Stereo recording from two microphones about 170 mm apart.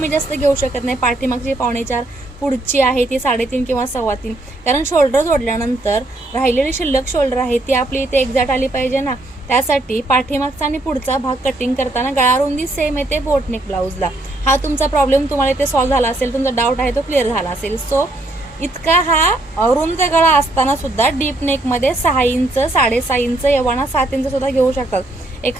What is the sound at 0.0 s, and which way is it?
Speech, 10° left (ahead or behind).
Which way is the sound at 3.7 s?
15° left (ahead or behind).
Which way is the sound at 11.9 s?
10° left (ahead or behind).